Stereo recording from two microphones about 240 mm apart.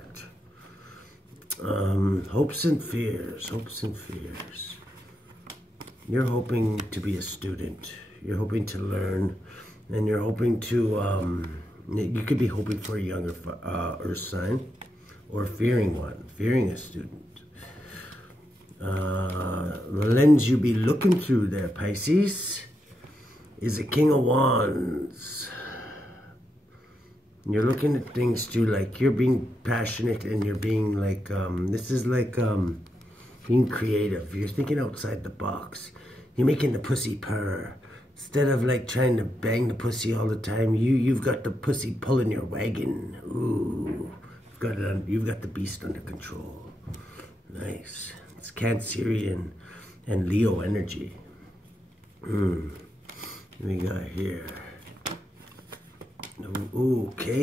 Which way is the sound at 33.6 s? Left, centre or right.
Centre.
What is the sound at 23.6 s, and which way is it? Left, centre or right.
Speech, right.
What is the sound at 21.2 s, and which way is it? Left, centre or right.
Speech, centre.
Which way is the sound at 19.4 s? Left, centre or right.
Centre.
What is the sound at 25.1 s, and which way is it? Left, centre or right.
Gasp, right.